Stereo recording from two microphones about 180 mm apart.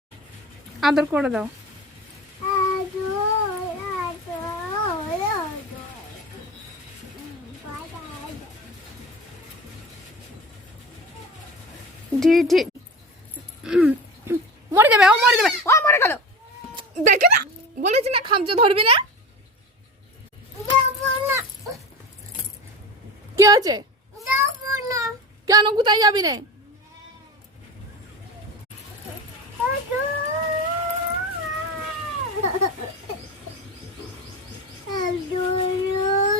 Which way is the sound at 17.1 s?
50° right (ahead or behind).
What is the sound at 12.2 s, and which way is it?
A woman's voice, centre (ahead or behind).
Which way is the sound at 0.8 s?
Centre (ahead or behind).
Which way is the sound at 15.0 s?
Centre (ahead or behind).